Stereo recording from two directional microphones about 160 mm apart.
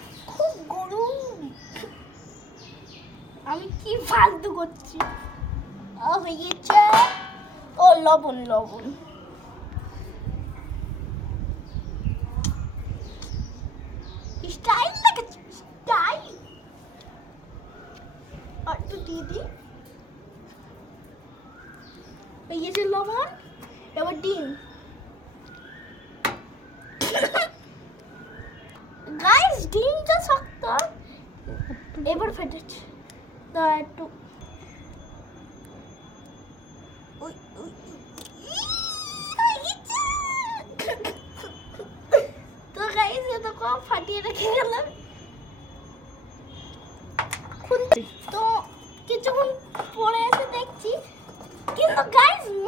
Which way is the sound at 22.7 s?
15° left (ahead or behind).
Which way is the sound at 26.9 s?
20° left (ahead or behind).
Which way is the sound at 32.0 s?
15° left (ahead or behind).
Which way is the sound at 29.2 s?
15° left (ahead or behind).